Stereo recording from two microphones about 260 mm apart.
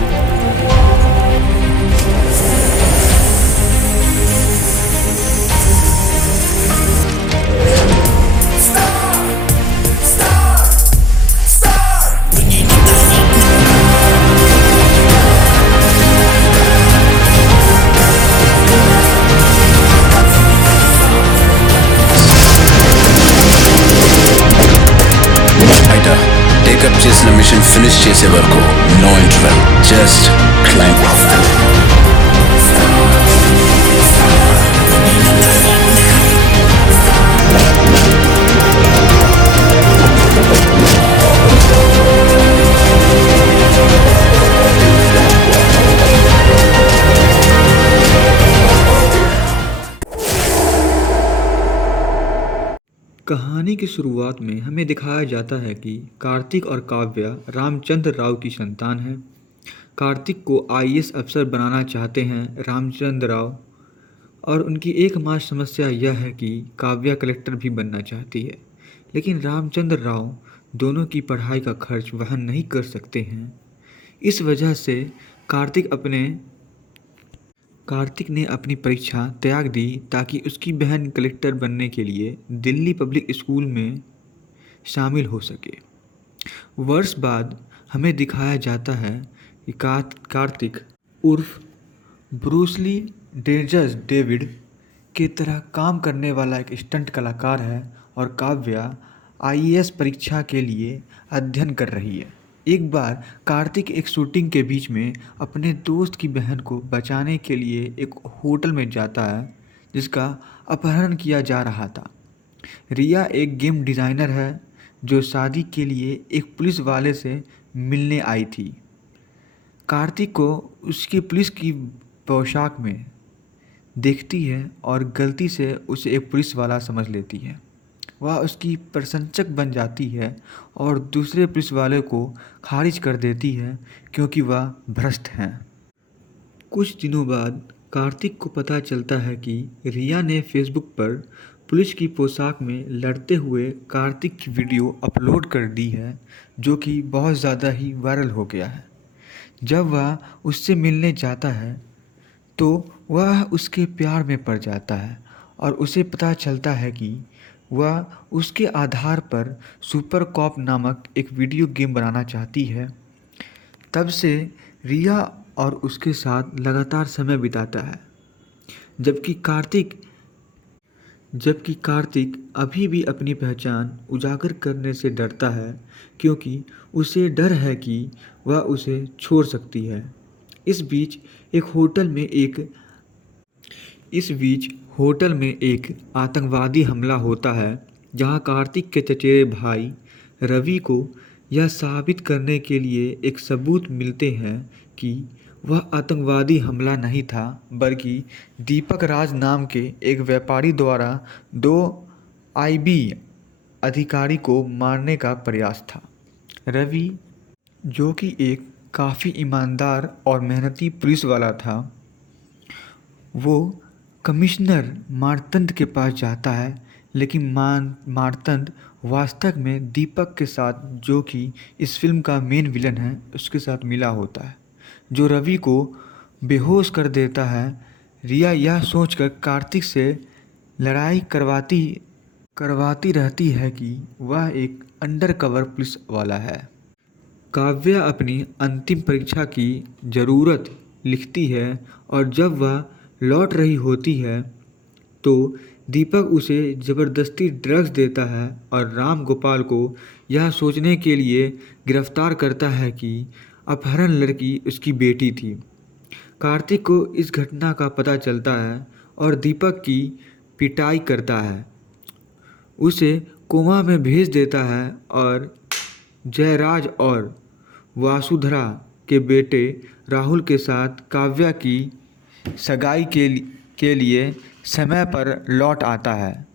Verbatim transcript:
Take up చేసిన machine finish చేసే వరకు no interval, just climb of them. कहानी की शुरुआत में हमें दिखाया जाता है कि कार्तिक और काव्या रामचंद्र राव की संतान है। कार्तिक को आई ए एस अफसर बनाना चाहते हैं रामचंद्र राव, और उनकी एकमात्र समस्या यह है कि काव्या कलेक्टर भी बनना चाहती है, लेकिन रामचंद्र राव दोनों की पढ़ाई का खर्च वहन नहीं कर सकते हैं। इस वजह से कार्तिक अपने कार्तिक ने अपनी परीक्षा त्याग दी ताकि उसकी बहन कलेक्टर बनने के लिए दिल्ली पब्लिक स्कूल में शामिल हो सके। वर्ष बाद हमें दिखाया जाता है कि कार्तिक उर्फ ब्रूसली डेंजरस डेविड के तरह काम करने वाला एक स्टंट कलाकार है, और काव्या आई ए एस परीक्षा के लिए अध्ययन कर रही है। एक बार कार्तिक एक शूटिंग के बीच में अपने दोस्त की बहन को बचाने के लिए एक होटल में जाता है जिसका अपहरण किया जा रहा था। रिया एक गेम डिज़ाइनर है जो शादी के लिए एक पुलिस वाले से मिलने आई थी। कार्तिक को उसकी पुलिस की पोशाक में देखती है और गलती से उसे एक पुलिस वाला समझ लेती है। वह उसकी प्रशंसक बन जाती है और दूसरे पुलिस वाले को खारिज कर देती है क्योंकि वह भ्रष्ट हैं। कुछ दिनों बाद कार्तिक को पता चलता है कि रिया ने फेसबुक पर पुलिस की पोशाक में लड़ते हुए कार्तिक की वीडियो अपलोड कर दी है, जो कि बहुत ज़्यादा ही वायरल हो गया है। जब वह उससे मिलने जाता है तो वह उसके प्यार में पड़ जाता है और उसे पता चलता है कि वह उसके आधार पर सुपर कॉप नामक एक वीडियो गेम बनाना चाहती है। तब से रिया और उसके साथ लगातार समय बिताता है, जबकि कार्तिक जबकि कार्तिक अभी भी अपनी पहचान उजागर करने से डरता है क्योंकि उसे डर है कि वह उसे छोड़ सकती है। इस बीच एक होटल में एक इस बीच होटल में एक आतंकवादी हमला होता है, जहां कार्तिक के चचेरे भाई रवि को यह साबित करने के लिए एक सबूत मिलते हैं कि वह आतंकवादी हमला नहीं था, बल्कि दीपक राज नाम के एक व्यापारी द्वारा दो आई बी अधिकारी को मारने का प्रयास था। रवि, जो कि एक काफ़ी ईमानदार और मेहनती पुलिस वाला था, वो कमिश्नर मार्तंड के पास जाता है, लेकिन मान मार्तंड वास्तव में दीपक के साथ, जो कि इस फिल्म का मेन विलन है, उसके साथ मिला होता है, जो रवि को बेहोश कर देता है। रिया यह सोचकर कार्तिक से लड़ाई करवाती करवाती रहती है कि वह एक अंडरकवर पुलिस वाला है। काव्या अपनी अंतिम परीक्षा की ज़रूरत लिखती है और जब वह लौट रही होती है तो दीपक उसे ज़बरदस्ती ड्रग्स देता है और राम गोपाल को यह सोचने के लिए गिरफ्तार करता है कि अपहरण लड़की उसकी बेटी थी। कार्तिक को इस घटना का पता चलता है और दीपक की पिटाई करता है, उसे कोमा में भेज देता है और जयराज और वासुधरा के बेटे राहुल के साथ काव्या की सगाई के लिए के लिए समय पर लौट आता है।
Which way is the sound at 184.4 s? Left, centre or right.
Left.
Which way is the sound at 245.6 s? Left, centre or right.
Left.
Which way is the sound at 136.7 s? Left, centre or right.
Left.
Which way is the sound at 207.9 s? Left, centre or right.
Left.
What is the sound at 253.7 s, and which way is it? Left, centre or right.
Speech, left.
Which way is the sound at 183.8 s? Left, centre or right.
Left.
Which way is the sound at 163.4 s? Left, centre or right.
Left.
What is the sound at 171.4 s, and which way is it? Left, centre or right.
Speech, left.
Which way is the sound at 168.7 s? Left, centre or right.
Left.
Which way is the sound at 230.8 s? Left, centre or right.
Left.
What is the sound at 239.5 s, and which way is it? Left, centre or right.
Speech, left.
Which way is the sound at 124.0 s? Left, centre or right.
Left.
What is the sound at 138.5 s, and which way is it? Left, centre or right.
A man's voice, left.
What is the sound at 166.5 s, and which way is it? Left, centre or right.
Speech, left.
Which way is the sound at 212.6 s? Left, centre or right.
Left.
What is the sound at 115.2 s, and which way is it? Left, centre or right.
Speech, left.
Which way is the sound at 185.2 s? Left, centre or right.
Left.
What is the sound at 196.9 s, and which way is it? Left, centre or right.
Speech, left.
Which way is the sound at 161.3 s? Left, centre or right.
Left.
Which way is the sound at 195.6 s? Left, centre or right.
Left.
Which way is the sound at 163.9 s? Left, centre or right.
Left.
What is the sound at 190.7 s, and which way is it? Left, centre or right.
A man's voice, left.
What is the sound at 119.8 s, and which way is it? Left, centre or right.
Speech, left.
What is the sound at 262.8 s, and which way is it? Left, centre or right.
Speech, left.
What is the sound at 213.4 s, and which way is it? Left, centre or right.
A man's voice, left.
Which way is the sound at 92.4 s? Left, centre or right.
Left.